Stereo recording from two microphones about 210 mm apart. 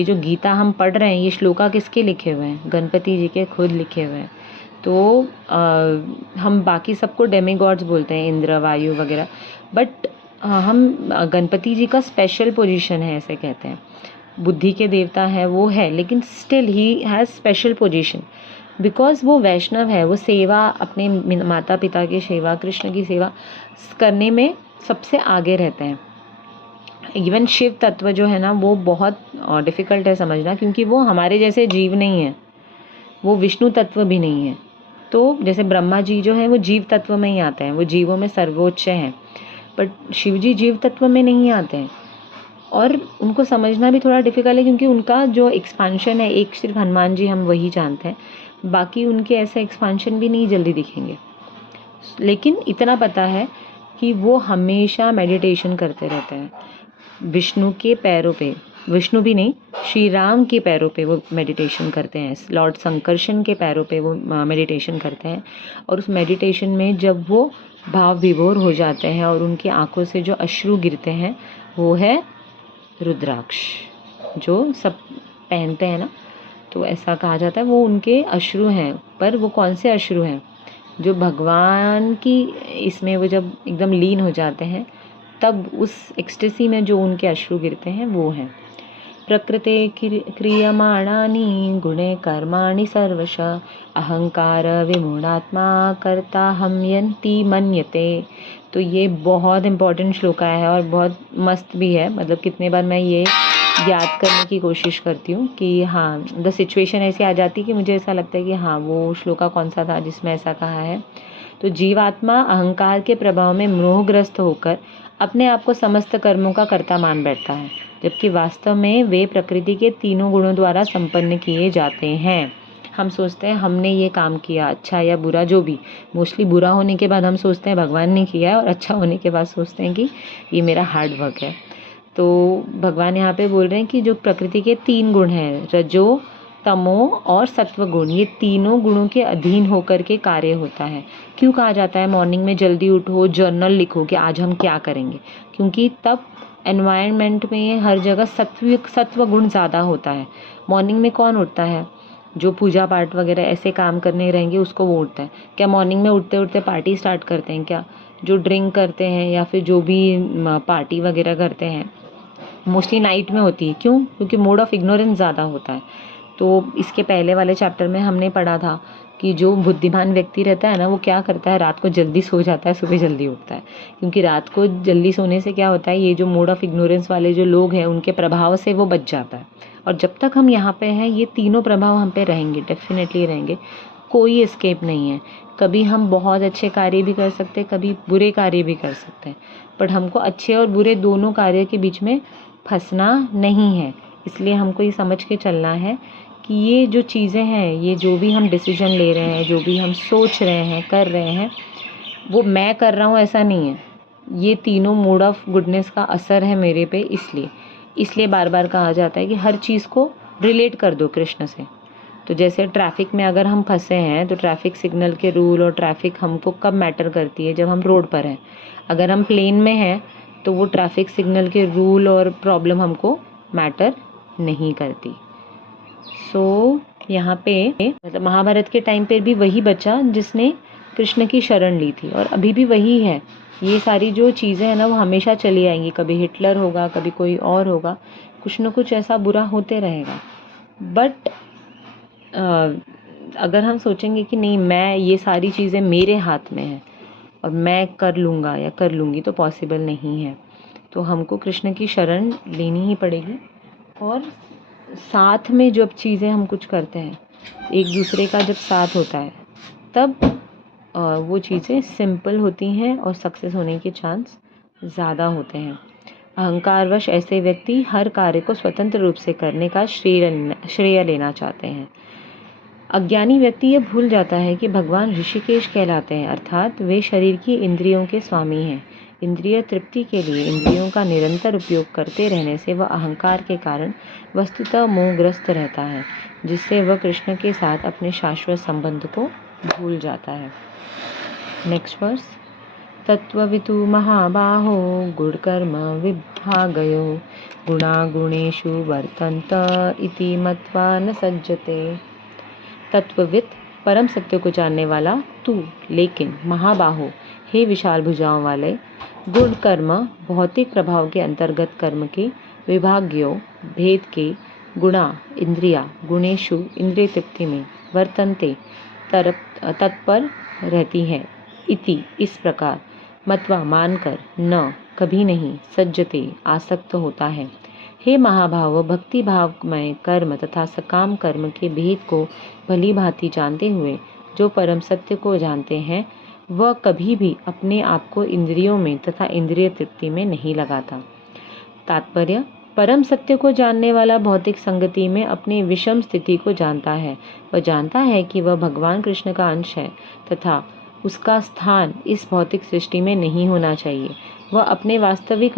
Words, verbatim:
ये जो गीता हम पढ़ रहे हैं ये श्लोका किसके लिखे हुए हैं? गणपति जी के खुद लिखे हुए हैं। तो आ, हम बाकी सबको डेमीगॉड्स बोलते हैं, इंद्र, वायु वगैरह, बट हम गणपति जी का स्पेशल पोजीशन है ऐसे कहते हैं। बुद्धि के देवता है वो है, लेकिन still he has special position because वो वैष्णव है। वो सेवा, अपने माता पिता की सेवा, कृष्ण की सेवा करने में सबसे आगे रहते हैं। इवन शिव तत्व जो है ना वो बहुत डिफ़िकल्ट है समझना, क्योंकि वो हमारे जैसे जीव नहीं है, वो विष्णु तत्व भी नहीं है। तो जैसे ब्रह्मा जी जो है वो जीव तत्व में ही आते हैं, वो जीवों में सर्वोच्च हैं, बट शिव जी जीव तत्व में नहीं आते हैं। और उनको समझना भी थोड़ा डिफ़िकल्ट है, क्योंकि उनका जो एक्सपांशन है, एक सिर्फ हनुमान जी हम वही जानते हैं, बाकी उनके ऐसे एक्सपांशन भी नहीं जल्दी दिखेंगे। लेकिन इतना पता है कि वो हमेशा मेडिटेशन करते रहते हैं विष्णु के पैरों पे, विष्णु भी नहीं, श्री राम के पैरों पे वो मेडिटेशन करते हैं, लॉर्ड संकर्षण के पैरों पे वो मेडिटेशन करते हैं। और उस मेडिटेशन में जब वो भाव विभोर हो जाते हैं और उनकी आंखों से जो अश्रु गिरते हैं वो है रुद्राक्ष, जो सब पहनते हैं ना, तो ऐसा कहा जाता है वो उनके अश्रु हैं। पर वो कौन से अश्रु हैं? जो भगवान की इसमें वो जब एकदम लीन हो जाते हैं तब उस एक्सटेसी में जो उनके अश्रु गिरते हैं वो हैं। प्रकृते क्रियमाणानि गुणे कर्माणि सर्वश अहंकार विमूढ़ात्मा कर्ता हम यन्ति मन्यते। तो ये बहुत इम्पॉर्टेंट श्लोका है और बहुत मस्त भी है। मतलब कितने बार मैं ये याद करने की कोशिश करती हूँ कि हाँ, द सिचुएशन ऐसी आ जाती है कि मुझे ऐसा लगता है कि हाँ वो श्लोका कौन सा था जिसमें ऐसा कहा है। तो जीवात्मा अहंकार के प्रभाव में मोहग्रस्त होकर अपने आप को समस्त कर्मों का कर्ता मान बैठता है, जबकि वास्तव में वे प्रकृति के तीनों गुणों द्वारा संपन्न किए जाते हैं। हम सोचते हैं हमने ये काम किया, अच्छा या बुरा जो भी, मोस्टली बुरा होने के बाद हम सोचते हैं भगवान ने किया है, और अच्छा होने के बाद सोचते हैं कि ये मेरा हार्ड वर्क है। तो भगवान यहाँ पे बोल रहे हैं कि जो प्रकृति के तीन गुण हैं, रजो, तमो और सत्व गुण, ये तीनों गुणों के अधीन होकर के कार्य होता है। क्यों कहा जाता है मॉर्निंग में जल्दी उठो, जर्नल लिखो कि आज हम क्या करेंगे? क्योंकि तब एनवायरनमेंट में हर जगह सत्व सत्व गुण ज़्यादा होता है। मॉर्निंग में कौन उठता है? जो पूजा पाठ वगैरह ऐसे काम करने रहेंगे उसको वो उठता है। क्या मॉर्निंग में उठते उठते पार्टी स्टार्ट करते हैं क्या? जो ड्रिंक करते हैं या फिर जो भी पार्टी वगैरह करते हैं मोस्टली नाइट में होती है। क्यों? क्योंकि मोड ऑफ इग्नोरेंस ज़्यादा होता है। तो इसके पहले वाले चैप्टर में हमने पढ़ा था कि जो बुद्धिमान व्यक्ति रहता है ना वो क्या करता है, रात को जल्दी सो जाता है, सुबह जल्दी उठता है। क्योंकि रात को जल्दी सोने से क्या होता है, ये जो मोड ऑफ इग्नोरेंस वाले जो लोग हैं उनके प्रभाव से वो बच जाता है। और जब तक हम यहाँ पे हैं ये तीनों प्रभाव हम पे रहेंगे, डेफिनेटली रहेंगे, कोई एस्केप नहीं है। कभी हम बहुत अच्छे कार्य भी कर सकते हैं, कभी बुरे कार्य भी कर सकते हैं। पर हमको अच्छे और बुरे दोनों कार्य के बीच में फंसना नहीं है। इसलिए हमको ये समझ के चलना है कि ये जो चीज़ें हैं, ये जो भी हम डिसीजन ले रहे हैं, जो भी हम सोच रहे हैं, कर रहे हैं, वो मैं कर रहा हूँ ऐसा नहीं है। ये तीनों मोड ऑफ गुडनेस का असर है मेरे पे। इसलिए इसलिए बार बार कहा जाता है कि हर चीज़ को रिलेट कर दो कृष्ण से। तो जैसे ट्रैफिक में अगर हम फंसे हैं तो ट्रैफिक सिग्नल के रूल और ट्रैफिक हमको कब मैटर करती है, जब हम रोड पर हैं। अगर हम प्लेन में हैं तो वो ट्रैफिक सिग्नल के रूल और प्रॉब्लम हमको मैटर नहीं करती। सो so, यहाँ पे मतलब महाभारत के टाइम पे भी वही बचा जिसने कृष्ण की शरण ली थी, और अभी भी वही है। ये सारी जो चीज़ें हैं ना वो हमेशा चली आएंगी। कभी हिटलर होगा, कभी कोई और होगा, कुछ न कुछ ऐसा बुरा होते रहेगा। बट अगर हम सोचेंगे कि नहीं, मैं ये सारी चीज़ें मेरे हाथ में हैं और मैं कर लूँगा या कर लूँगी, तो पॉसिबल नहीं है। तो हमको कृष्ण की शरण लेनी ही पड़ेगी। और साथ में जब चीज़ें हम कुछ करते हैं, एक दूसरे का जब साथ होता है, तब वो चीज़ें सिंपल होती हैं और सक्सेस होने के चांस ज़्यादा होते हैं। अहंकारवश ऐसे व्यक्ति हर कार्य को स्वतंत्र रूप से करने का श्रेय श्रेय लेना चाहते हैं। अज्ञानी व्यक्ति यह भूल जाता है कि भगवान ऋषिकेश कहलाते हैं, अर्थात वे शरीर की इंद्रियों के स्वामी हैं। इंद्रिय तृप्ति के लिए इंद्रियों का निरंतर उपयोग करते रहने से वह अहंकार के कारण वस्तुतः मोहग्रस्त रहता है, जिससे वह कृष्ण के साथ अपने शाश्वत संबंध को भूल जाता है। नेक्स्ट वर्स, तत्त्ववितु महाबाहो गुणकर्म विभागयो गुणागुणेषु वर्तन्त इति मत्वा न सज्जते। तत्वविद परम सत्य को जानने वाला तू, लेकिन महाबाहो हे विशाल भुजाओं वाले, गुण कर्म भौतिक प्रभाव के अंतर्गत कर्म के विभाग्यों भेद के गुणा इंद्रिया गुणेशु इंद्रिय तृप्ति में वर्तनते तत्पर रहती है। इति इस प्रकार मत्वा मानकर न कभी नहीं सज्जते आसक्त होता है। हे महाभाव, भक्ति भावमय कर्म तथा सकाम कर्म के भेद को भली भांति जानते हुए जो परम सत्य को जानते हैं, वह कभी भी अपने आप को इंद्रियों में तथा इंद्रिय तृप्ति में नहीं लगाता। तात्पर्य, परम सत्य को जानने वाला भौतिक संगति में अपने विषम स्थिति को जानता है। वह जानता है कि वह भगवान कृष्ण का अंश है तथा उसका स्थान इस भौतिक सृष्टि में नहीं होना चाहिए। वह अपने वास्तविक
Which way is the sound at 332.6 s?
30° left (ahead or behind).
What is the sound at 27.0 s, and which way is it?
Speech, 35° left (ahead or behind).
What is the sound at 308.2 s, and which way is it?
Speech, 30° left (ahead or behind).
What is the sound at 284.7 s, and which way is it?
A woman's voice, 30° left (ahead or behind).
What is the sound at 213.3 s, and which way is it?
A woman's voice, 35° left (ahead or behind).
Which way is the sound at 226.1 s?
30° left (ahead or behind).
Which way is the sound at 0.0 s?
30° left (ahead or behind).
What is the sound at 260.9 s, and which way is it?
A woman's voice, 30° left (ahead or behind).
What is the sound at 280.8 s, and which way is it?
Speech, 30° left (ahead or behind).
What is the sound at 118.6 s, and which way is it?
A woman's voice, 30° left (ahead or behind).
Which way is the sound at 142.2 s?
35° left (ahead or behind).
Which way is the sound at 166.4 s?
35° left (ahead or behind).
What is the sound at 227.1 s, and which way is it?
A woman's voice, 35° left (ahead or behind).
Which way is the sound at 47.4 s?
35° left (ahead or behind).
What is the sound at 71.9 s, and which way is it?
Speech, 30° left (ahead or behind).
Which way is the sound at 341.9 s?
30° left (ahead or behind).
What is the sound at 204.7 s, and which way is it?
A woman's voice, 30° left (ahead or behind).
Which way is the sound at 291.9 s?
30° left (ahead or behind).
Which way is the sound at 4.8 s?
45° left (ahead or behind).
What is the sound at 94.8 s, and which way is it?
Speech, 30° left (ahead or behind).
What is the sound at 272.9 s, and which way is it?
Speech, 30° left (ahead or behind).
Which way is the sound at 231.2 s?
30° left (ahead or behind).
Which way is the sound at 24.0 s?
35° left (ahead or behind).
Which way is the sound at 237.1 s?
25° left (ahead or behind).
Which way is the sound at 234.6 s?
35° left (ahead or behind).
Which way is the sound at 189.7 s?
35° left (ahead or behind).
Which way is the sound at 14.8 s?
35° left (ahead or behind).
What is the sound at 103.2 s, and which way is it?
Music, 50° left (ahead or behind).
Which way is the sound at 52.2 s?
35° left (ahead or behind).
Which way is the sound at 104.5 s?
30° left (ahead or behind).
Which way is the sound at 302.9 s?
30° left (ahead or behind).